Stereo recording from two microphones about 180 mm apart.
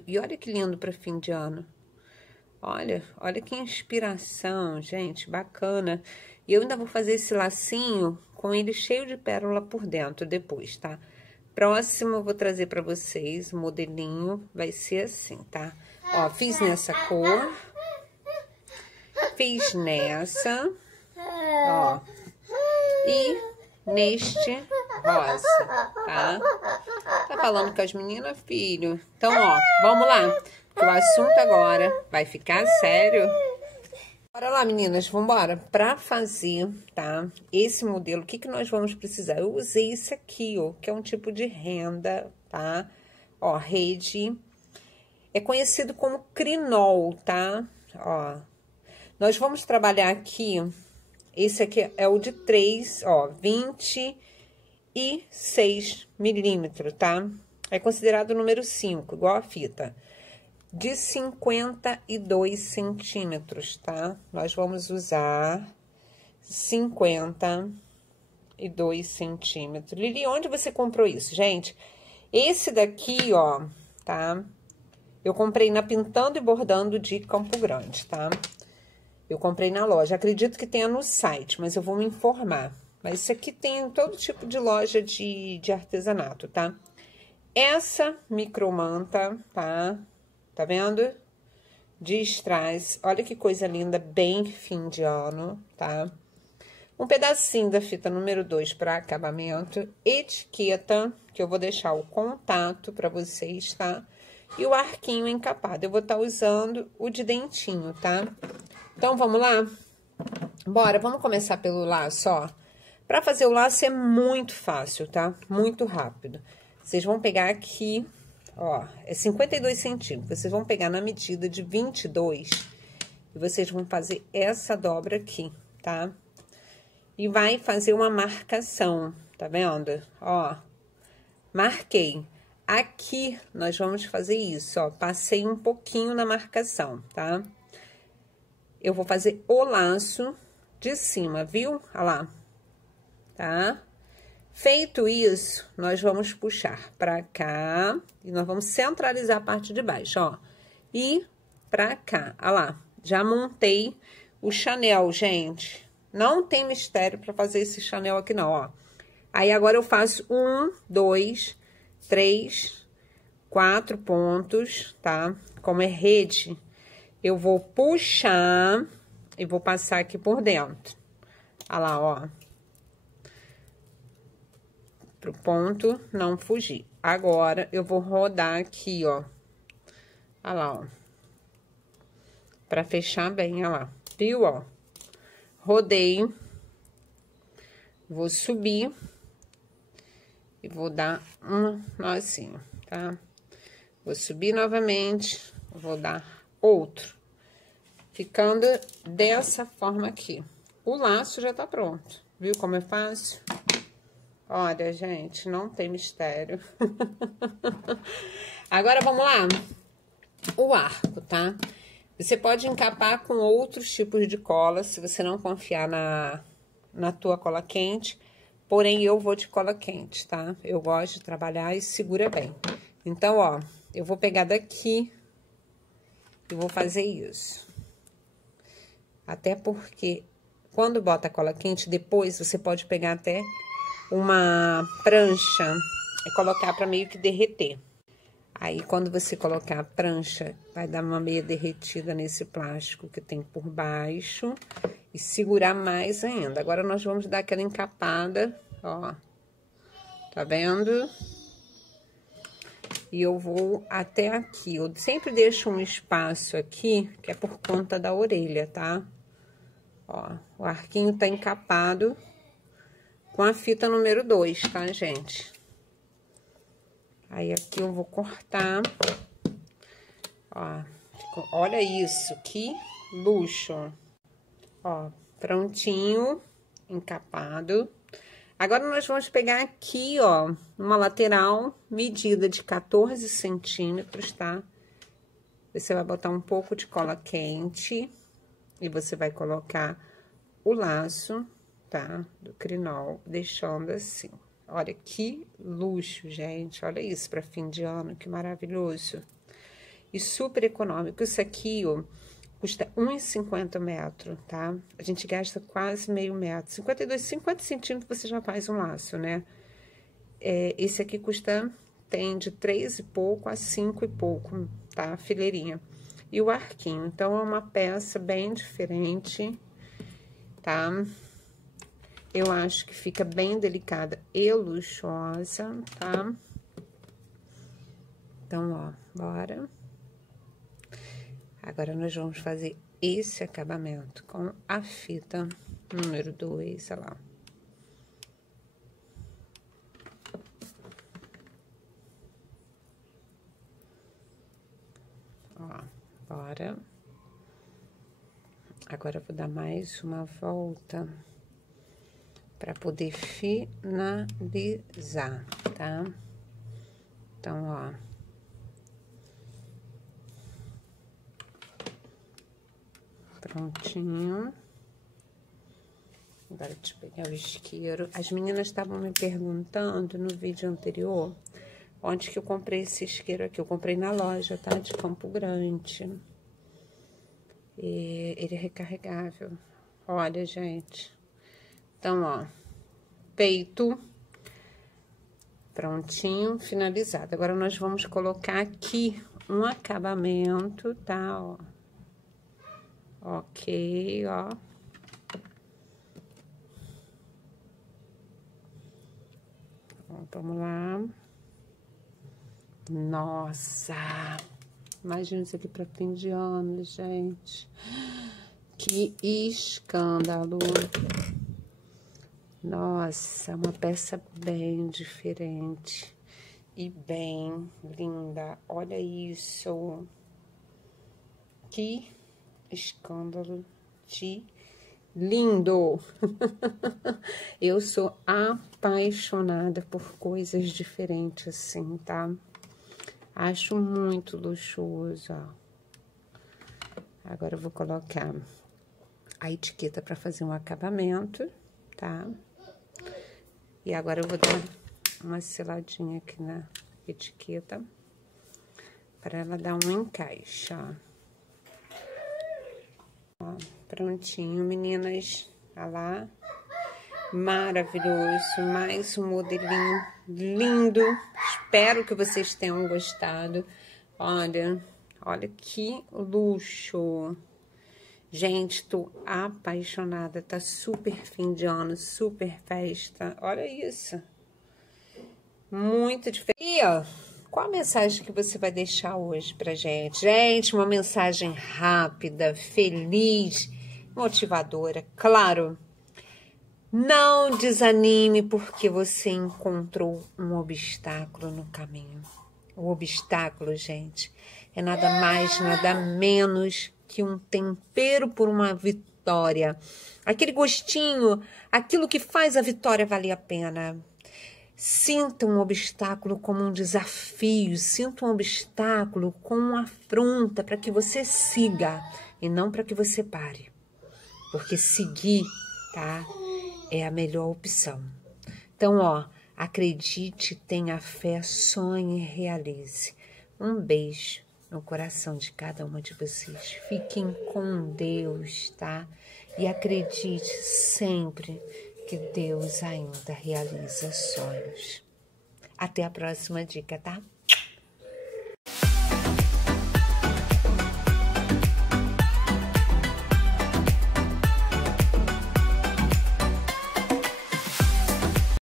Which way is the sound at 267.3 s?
15° left (ahead or behind).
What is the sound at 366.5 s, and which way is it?
Speech, 20° left (ahead or behind).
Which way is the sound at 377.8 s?
10° left (ahead or behind).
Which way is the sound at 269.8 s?
5° left (ahead or behind).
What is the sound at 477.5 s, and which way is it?
A woman's voice, 15° left (ahead or behind).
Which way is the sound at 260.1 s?
15° left (ahead or behind).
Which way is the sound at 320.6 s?
Centre (ahead or behind).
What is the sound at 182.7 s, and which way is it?
Speech, centre (ahead or behind).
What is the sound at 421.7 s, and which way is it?
Speech, 10° left (ahead or behind).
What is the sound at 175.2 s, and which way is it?
Speech, 10° left (ahead or behind).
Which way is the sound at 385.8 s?
15° left (ahead or behind).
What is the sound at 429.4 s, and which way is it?
Speech, 25° left (ahead or behind).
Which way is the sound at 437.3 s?
20° left (ahead or behind).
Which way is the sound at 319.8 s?
10° left (ahead or behind).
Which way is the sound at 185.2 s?
10° left (ahead or behind).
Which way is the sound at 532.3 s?
5° left (ahead or behind).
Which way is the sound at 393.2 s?
10° left (ahead or behind).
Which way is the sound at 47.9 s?
10° left (ahead or behind).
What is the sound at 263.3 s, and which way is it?
A woman's voice, 15° left (ahead or behind).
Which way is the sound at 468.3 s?
10° left (ahead or behind).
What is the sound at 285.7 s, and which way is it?
A woman's voice, 15° left (ahead or behind).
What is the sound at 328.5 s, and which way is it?
Speech, 15° left (ahead or behind).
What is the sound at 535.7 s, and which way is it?
Speech, 10° left (ahead or behind).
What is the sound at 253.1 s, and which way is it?
Speech, 15° left (ahead or behind).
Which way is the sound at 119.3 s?
10° left (ahead or behind).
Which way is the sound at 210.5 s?
35° left (ahead or behind).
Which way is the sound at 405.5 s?
20° right (ahead or behind).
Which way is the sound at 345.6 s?
5° left (ahead or behind).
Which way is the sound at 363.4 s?
15° left (ahead or behind).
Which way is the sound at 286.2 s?
15° left (ahead or behind).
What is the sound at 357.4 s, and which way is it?
Speech, centre (ahead or behind).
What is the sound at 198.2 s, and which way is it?
A woman's voice, 10° left (ahead or behind).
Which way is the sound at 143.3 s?
15° left (ahead or behind).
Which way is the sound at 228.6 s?
20° left (ahead or behind).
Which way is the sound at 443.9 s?
5° right (ahead or behind).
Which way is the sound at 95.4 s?
20° left (ahead or behind).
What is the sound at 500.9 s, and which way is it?
Speech, 5° left (ahead or behind).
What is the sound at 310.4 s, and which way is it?
Speech, 10° left (ahead or behind).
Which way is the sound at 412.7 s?
15° right (ahead or behind).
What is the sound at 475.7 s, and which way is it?
Fowl, 5° left (ahead or behind).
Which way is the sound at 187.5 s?
10° left (ahead or behind).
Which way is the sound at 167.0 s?
10° left (ahead or behind).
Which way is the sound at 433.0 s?
25° left (ahead or behind).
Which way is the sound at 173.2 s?
10° left (ahead or behind).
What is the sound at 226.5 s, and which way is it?
Speech, 10° left (ahead or behind).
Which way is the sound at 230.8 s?
15° left (ahead or behind).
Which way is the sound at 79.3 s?
15° left (ahead or behind).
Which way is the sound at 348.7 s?
5° left (ahead or behind).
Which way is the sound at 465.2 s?
10° left (ahead or behind).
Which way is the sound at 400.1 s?
15° left (ahead or behind).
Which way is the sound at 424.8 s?
20° left (ahead or behind).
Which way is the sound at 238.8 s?
15° left (ahead or behind).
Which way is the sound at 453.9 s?
10° left (ahead or behind).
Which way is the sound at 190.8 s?
5° left (ahead or behind).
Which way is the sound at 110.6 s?
25° left (ahead or behind).